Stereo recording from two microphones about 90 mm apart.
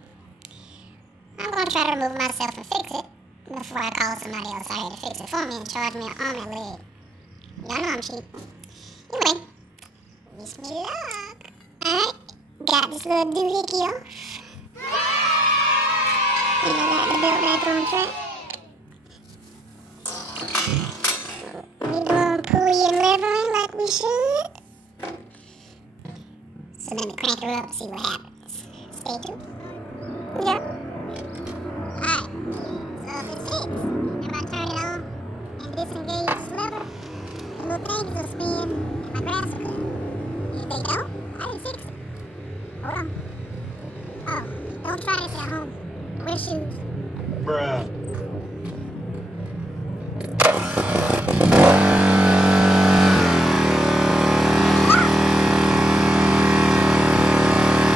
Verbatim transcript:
I'm going to try to remove myself and fix it before I call somebody else out here to fix it for me and charge me an arm and leg. Y'all know I'm cheap. Anyway, wish me luck. Alright, got this little doohickey off. And I got the belt back on track. We doing pulley and levering like we should. So let me crank her up and see what happens. Stay tuned. Yep. Alright. So if it fits, and I turn it on and disengage this lever, the little things will spin and my grass will cut. If they don't, I didn't fix it. Hold on. Oh, don't try this at home. Wear shoes. Bruh.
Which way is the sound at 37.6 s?
15° left (ahead or behind).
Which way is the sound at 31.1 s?
10° right (ahead or behind).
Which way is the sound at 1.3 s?
5° right (ahead or behind).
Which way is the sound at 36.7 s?
Centre (ahead or behind).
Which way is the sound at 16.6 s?
15° right (ahead or behind).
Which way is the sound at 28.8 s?
5° left (ahead or behind).